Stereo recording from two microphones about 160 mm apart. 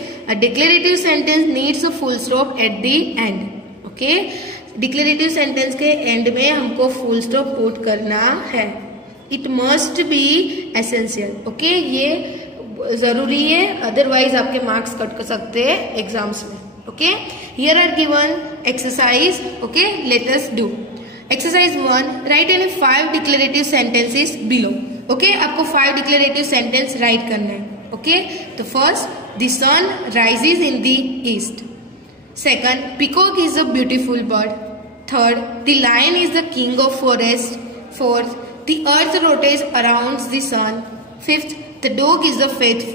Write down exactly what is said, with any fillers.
A declarative sentence needs a full stop at the end. Okay? Declarative sentence के end में हमको full stop put करना है. It must be essential. Okay? ये जरूरी है, otherwise आपके marks कट कर सकते हैं exams में. Okay? Here are given exercise. Okay? Let us do. Exercise one. Write any five declarative sentences below. Okay? आपको five declarative sentence write करना है. Okay? तो first, the sun rises in the east. Second, peacock is a beautiful bird. Third, the lion is the king of forest. Fourth, the earth rotates around the sun. Fifth, the dog is the faithful.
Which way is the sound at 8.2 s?
75° right (ahead or behind).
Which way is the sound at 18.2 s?
60° right (ahead or behind).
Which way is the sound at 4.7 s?
85° right.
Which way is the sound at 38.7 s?
75° right (ahead or behind).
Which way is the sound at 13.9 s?
50° right (ahead or behind).